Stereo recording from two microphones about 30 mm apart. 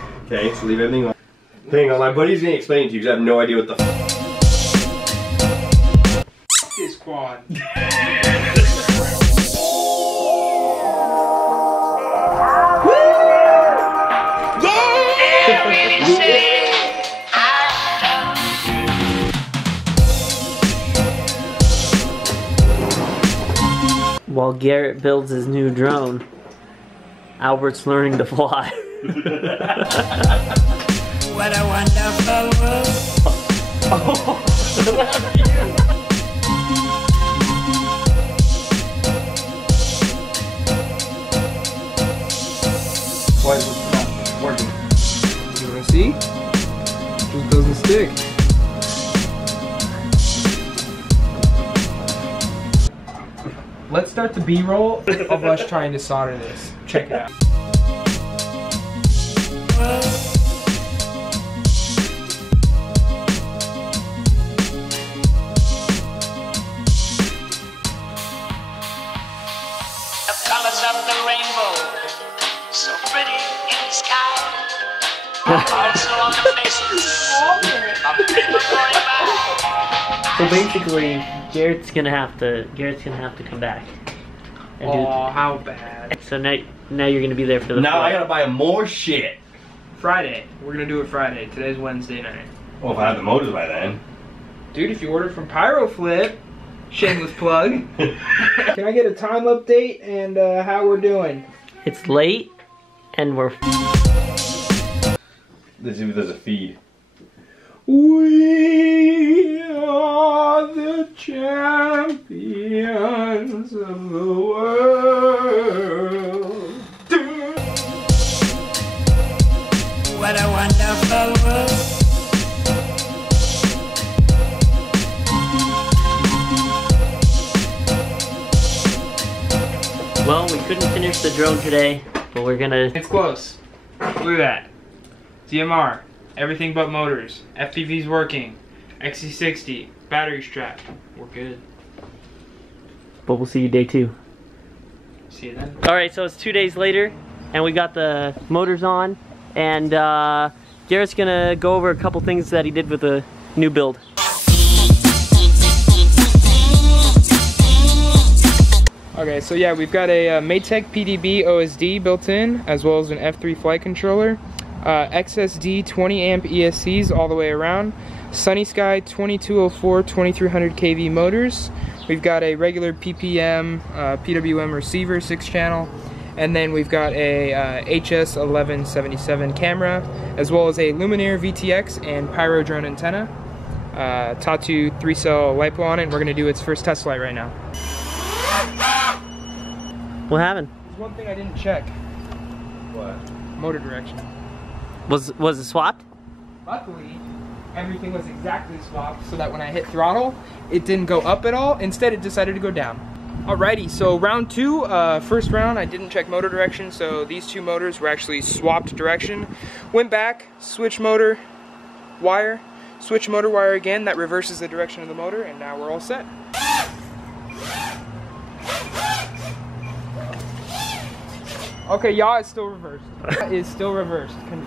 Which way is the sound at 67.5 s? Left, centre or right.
Centre.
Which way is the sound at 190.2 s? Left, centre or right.
Right.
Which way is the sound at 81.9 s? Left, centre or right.
Centre.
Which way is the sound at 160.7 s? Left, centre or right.
Right.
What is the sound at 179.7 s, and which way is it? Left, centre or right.
Speech, right.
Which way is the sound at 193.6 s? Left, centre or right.
Centre.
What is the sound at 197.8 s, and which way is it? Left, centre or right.
Speech, centre.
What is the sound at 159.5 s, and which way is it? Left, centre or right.
Speech, centre.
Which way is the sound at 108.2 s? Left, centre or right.
Centre.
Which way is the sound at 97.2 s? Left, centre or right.
Centre.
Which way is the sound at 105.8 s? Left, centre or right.
Right.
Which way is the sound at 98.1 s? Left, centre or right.
Centre.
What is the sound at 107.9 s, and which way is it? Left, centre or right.
Speech, centre.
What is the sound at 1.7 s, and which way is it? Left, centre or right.
A man's voice, centre.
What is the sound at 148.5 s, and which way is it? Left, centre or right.
Speech, right.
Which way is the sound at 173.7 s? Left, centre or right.
Right.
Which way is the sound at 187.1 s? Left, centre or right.
Centre.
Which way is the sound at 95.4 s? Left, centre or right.
Centre.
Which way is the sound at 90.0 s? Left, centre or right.
Centre.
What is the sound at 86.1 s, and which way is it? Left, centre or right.
Speech, centre.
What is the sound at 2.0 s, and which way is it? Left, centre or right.
Music, centre.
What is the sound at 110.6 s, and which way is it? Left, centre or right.
Speech, centre.